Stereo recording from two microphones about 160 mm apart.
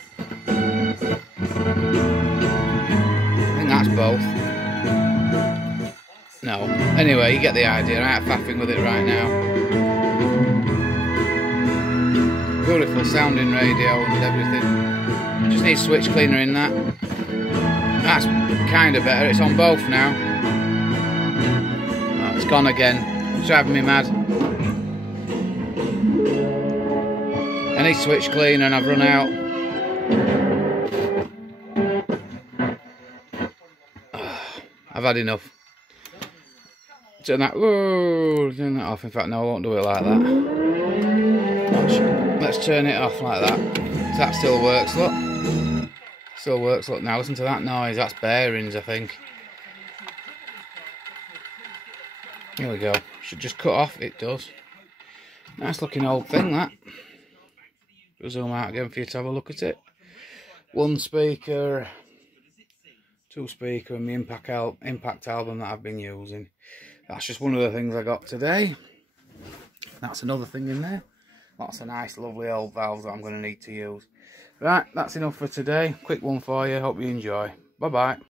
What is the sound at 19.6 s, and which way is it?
Speech, centre (ahead or behind).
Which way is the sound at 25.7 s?
50° right (ahead or behind).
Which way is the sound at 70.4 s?
20° right (ahead or behind).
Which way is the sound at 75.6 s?
5° right (ahead or behind).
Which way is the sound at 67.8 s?
20° right (ahead or behind).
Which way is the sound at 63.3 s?
10° left (ahead or behind).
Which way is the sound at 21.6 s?
45° right (ahead or behind).